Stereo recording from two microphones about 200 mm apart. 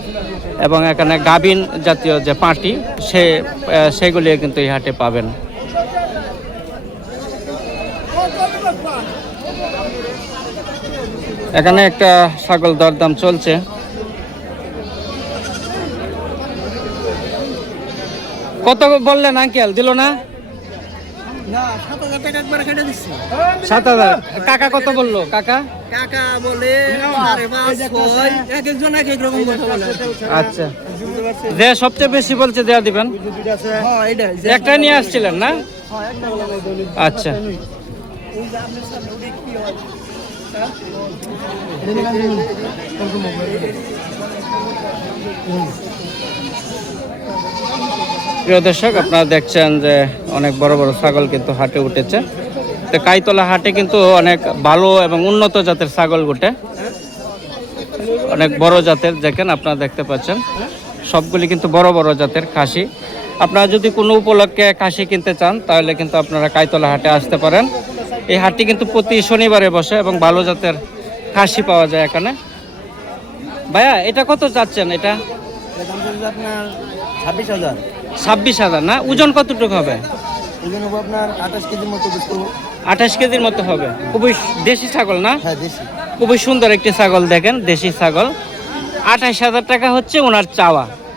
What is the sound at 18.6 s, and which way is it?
A man's voice, 5° right (ahead or behind).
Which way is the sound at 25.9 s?
60° right (ahead or behind).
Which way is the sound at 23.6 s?
15° right (ahead or behind).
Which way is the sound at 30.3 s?
15° right (ahead or behind).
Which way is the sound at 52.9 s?
Centre (ahead or behind).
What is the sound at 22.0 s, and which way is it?
Speech, 60° right (ahead or behind).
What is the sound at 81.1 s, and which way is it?
Speech, 10° left (ahead or behind).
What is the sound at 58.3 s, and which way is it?
Speech, centre (ahead or behind).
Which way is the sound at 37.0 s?
Centre (ahead or behind).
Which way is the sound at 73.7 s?
10° right (ahead or behind).